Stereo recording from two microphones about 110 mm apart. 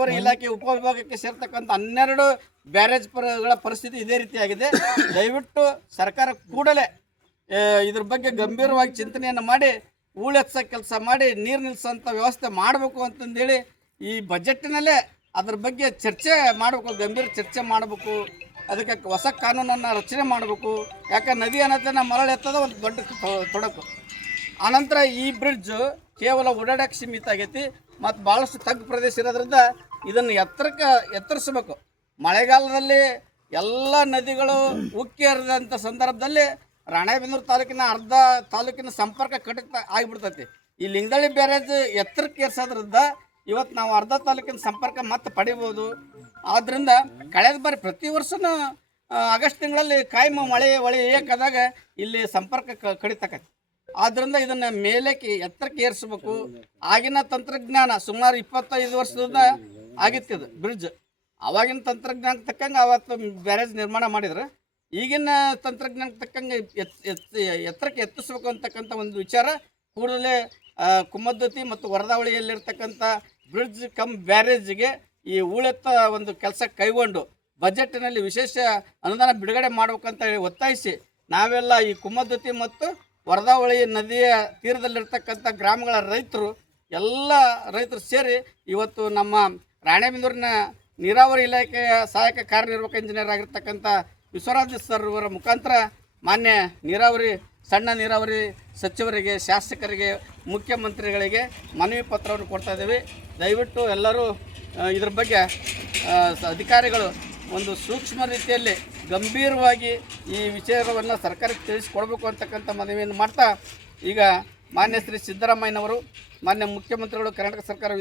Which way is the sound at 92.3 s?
45° right (ahead or behind).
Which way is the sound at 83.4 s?
40° right (ahead or behind).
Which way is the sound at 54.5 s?
55° right (ahead or behind).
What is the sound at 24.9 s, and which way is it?
A woman's voice, 30° right (ahead or behind).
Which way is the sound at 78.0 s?
45° right (ahead or behind).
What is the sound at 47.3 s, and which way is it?
Speech, 60° right (ahead or behind).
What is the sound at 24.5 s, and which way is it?
Speech, 45° right (ahead or behind).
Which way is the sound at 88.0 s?
45° right (ahead or behind).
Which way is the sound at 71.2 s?
50° right (ahead or behind).